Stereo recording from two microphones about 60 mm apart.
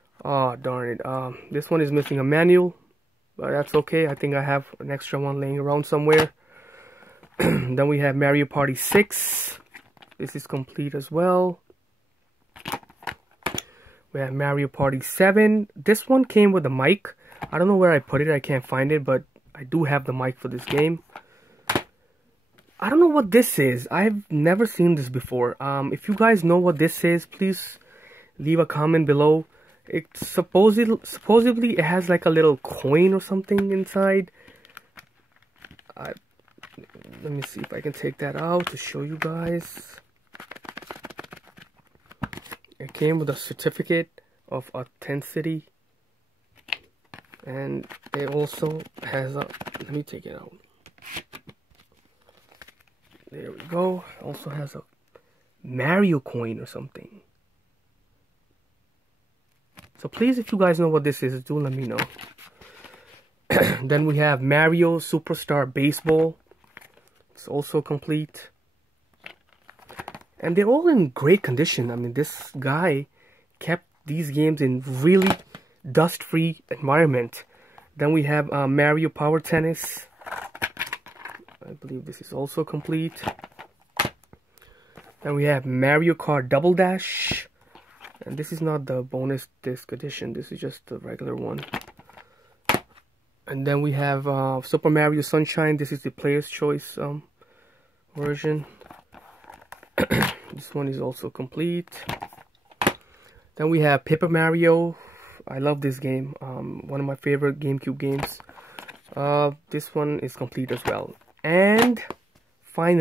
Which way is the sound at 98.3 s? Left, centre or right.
Right.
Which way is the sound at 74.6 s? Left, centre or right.
Right.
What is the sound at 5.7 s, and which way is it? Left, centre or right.
Speech, right.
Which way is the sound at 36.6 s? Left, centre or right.
Right.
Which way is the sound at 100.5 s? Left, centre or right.
Right.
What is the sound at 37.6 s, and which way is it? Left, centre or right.
Speech, right.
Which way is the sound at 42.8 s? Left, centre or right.
Right.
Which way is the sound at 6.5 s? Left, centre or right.
Right.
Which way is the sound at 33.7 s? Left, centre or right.
Right.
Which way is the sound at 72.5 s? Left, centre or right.
Right.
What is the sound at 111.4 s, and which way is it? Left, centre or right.
Speech, right.